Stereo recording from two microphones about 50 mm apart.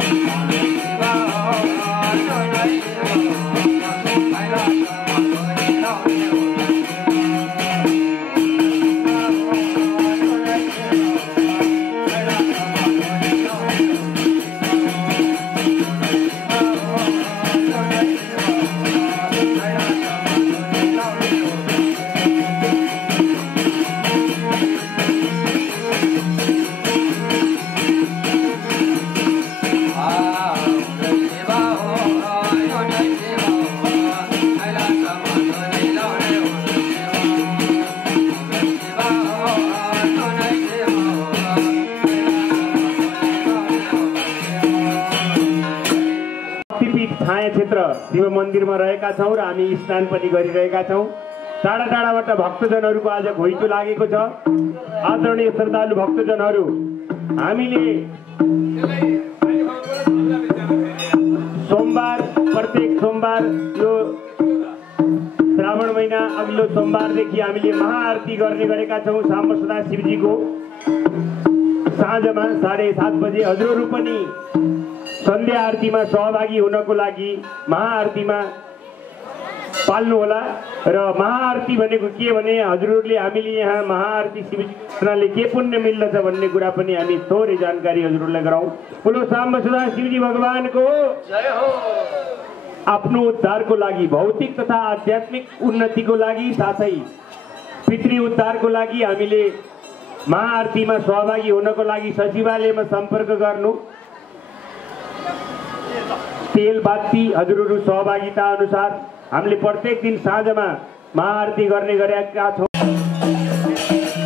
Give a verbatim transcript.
क्षेत्र शिव मन्दिरमा रहेका छौं र हामी स्नान पनि गरिरहेका छौं। टाढा टाढाबाट भक्तजनहरूको आज घुइँचो लागेको छ। आदरणीय श्रद्धालु भक्तजनहरू, हामीले सोमबार प्रत्येक सोमबार यो श्रावण महिना अघिल्लो सोमबारदेखि हामीले महाआरती गर्ने गरेका छौं। साम सदा शिवजीको साँझमा साढे सात बजे हजुरहरू पनि सन्ध्या आरतीमा सहभागी हुनको लागि महाआरतीमा पाल्नु होला। र महाआरती भनेको के भने हजुरहरूले हामीले यहाँ महाआरती शिवजीले के पुण्य मिल्दछ भन्ने कुरा पनि हामी थोरै जानकारी हजुरहरूलाई गराउँ। बोलो साम सदा शिवजी भगवानको जय हो। आफ्नो उद्धारको लागि, भौतिक तथा आध्यात्मिक उन्नतिको लागि साथै पितृ उद्धारको लागि हामीले महाआरतीमा सहभागी हुनको लागि सचिवालयमा सम्पर्क गर्नु। तेल बाती हजुरहरू सहभागिता अनुसार हामीले प्रत्येक दिन साँझमा महाआरती गर्ने गरेका छौं।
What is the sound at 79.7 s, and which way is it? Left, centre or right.
A man's voice, right.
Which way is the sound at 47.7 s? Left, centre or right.
Right.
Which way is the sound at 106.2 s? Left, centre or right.
Right.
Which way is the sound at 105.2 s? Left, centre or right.
Centre.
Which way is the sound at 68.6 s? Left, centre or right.
Right.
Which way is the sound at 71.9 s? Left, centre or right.
Right.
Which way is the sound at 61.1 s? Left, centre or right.
Right.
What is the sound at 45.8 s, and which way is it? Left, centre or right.
Music, right.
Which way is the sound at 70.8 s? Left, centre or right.
Right.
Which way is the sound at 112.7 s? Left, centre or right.
Left.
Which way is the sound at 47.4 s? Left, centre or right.
Centre.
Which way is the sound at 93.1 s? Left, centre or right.
Right.